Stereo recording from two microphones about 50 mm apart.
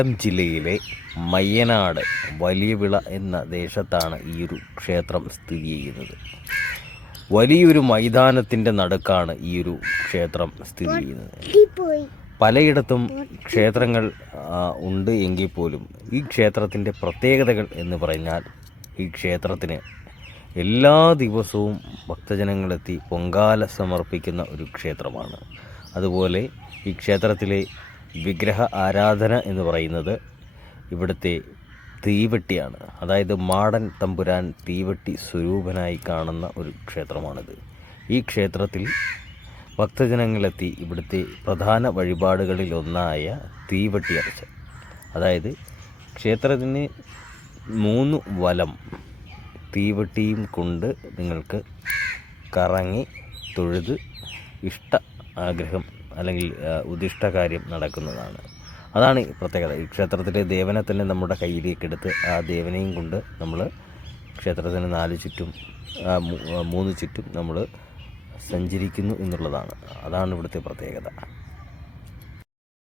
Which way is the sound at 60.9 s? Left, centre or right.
Left.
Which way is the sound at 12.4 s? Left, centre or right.
Left.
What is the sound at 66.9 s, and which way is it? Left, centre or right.
Speech, left.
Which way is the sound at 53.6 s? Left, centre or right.
Left.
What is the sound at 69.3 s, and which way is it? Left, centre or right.
Speech, left.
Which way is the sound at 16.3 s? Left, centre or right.
Left.